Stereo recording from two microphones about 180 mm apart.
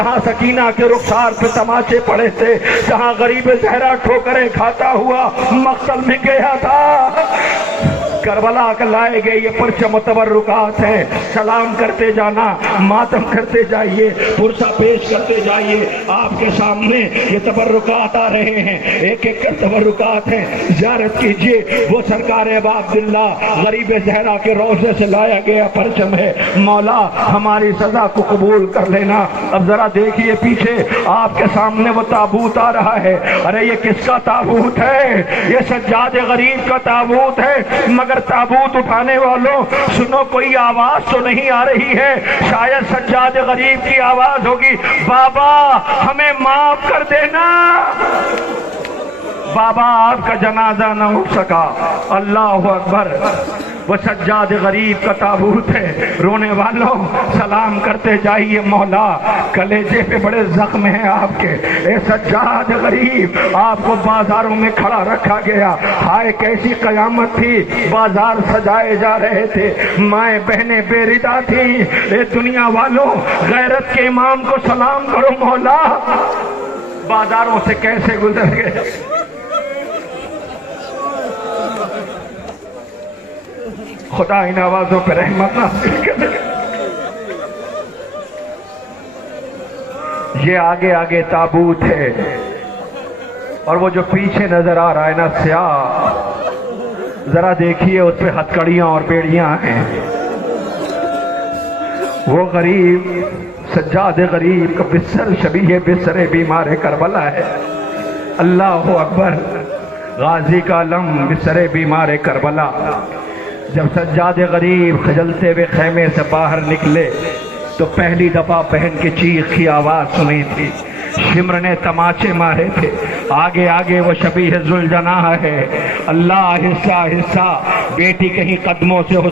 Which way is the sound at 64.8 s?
10° right (ahead or behind).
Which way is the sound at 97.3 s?
Centre (ahead or behind).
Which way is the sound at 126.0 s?
40° right (ahead or behind).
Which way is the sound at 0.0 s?
10° right (ahead or behind).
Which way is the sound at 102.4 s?
5° left (ahead or behind).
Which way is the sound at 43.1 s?
Centre (ahead or behind).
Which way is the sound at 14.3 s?
35° right (ahead or behind).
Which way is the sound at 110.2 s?
5° left (ahead or behind).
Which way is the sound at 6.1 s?
10° right (ahead or behind).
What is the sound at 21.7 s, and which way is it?
A man's voice, 50° right (ahead or behind).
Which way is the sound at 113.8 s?
5° left (ahead or behind).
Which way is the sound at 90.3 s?
Centre (ahead or behind).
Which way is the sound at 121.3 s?
5° right (ahead or behind).